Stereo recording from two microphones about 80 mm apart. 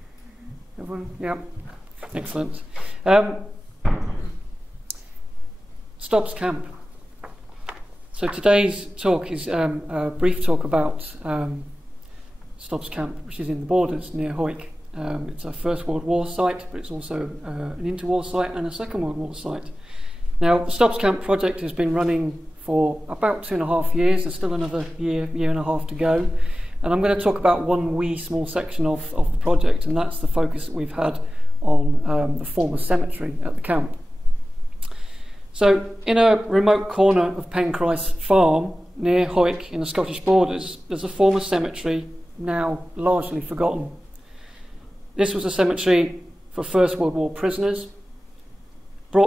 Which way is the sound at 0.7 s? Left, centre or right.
Centre.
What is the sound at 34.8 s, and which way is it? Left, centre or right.
Speech, centre.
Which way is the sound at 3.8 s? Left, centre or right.
Centre.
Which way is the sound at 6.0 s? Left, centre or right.
Centre.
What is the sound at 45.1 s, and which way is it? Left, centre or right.
Speech, centre.